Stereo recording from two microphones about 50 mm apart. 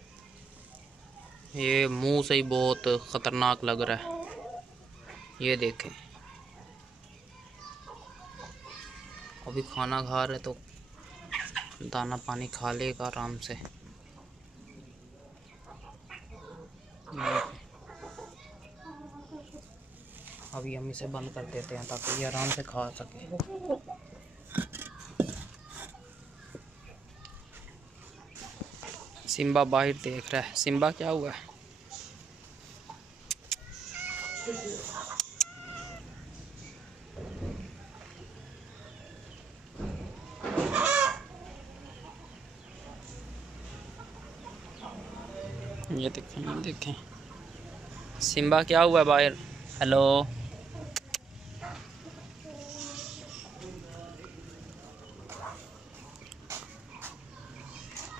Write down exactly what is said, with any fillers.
ये मुंह से ही बहुत खतरनाक लग रहा है, ये देखें। अभी खाना खा रहे तो दाना पानी खा लेगा आराम से। अभी हम इसे बंद कर देते हैं ताकि ये आराम से खा सके। सिम्बा बाहर देख रहा है। सिम्बा क्या हुआ है? ये देखें, ये देखें सिम्बा क्या हुआ है बाहर। हेलो,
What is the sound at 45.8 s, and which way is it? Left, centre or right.
Speech, centre.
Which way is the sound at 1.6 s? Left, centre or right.
Centre.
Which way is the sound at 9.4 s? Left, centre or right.
Centre.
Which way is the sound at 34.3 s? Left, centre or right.
Right.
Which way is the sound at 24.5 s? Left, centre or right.
Right.